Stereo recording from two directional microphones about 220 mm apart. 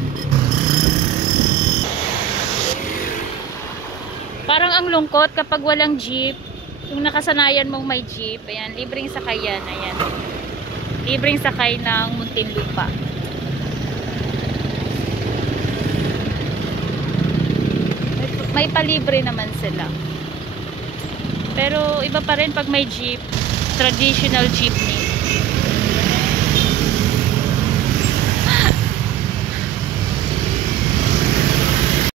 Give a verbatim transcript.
Parang ang lungkot kapag walang jeep. Yung nakasanayan mong may jeep. Ayan, libreng sakay yan. Ayan. Libreng sakay ng Muntinlupa. May, may palibre naman sila. Pero iba pa rin pag may jeep. Traditional jeepney.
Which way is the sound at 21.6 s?
10° right (ahead or behind).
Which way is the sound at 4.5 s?
20° left (ahead or behind).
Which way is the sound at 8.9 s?
Centre (ahead or behind).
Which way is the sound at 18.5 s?
10° left (ahead or behind).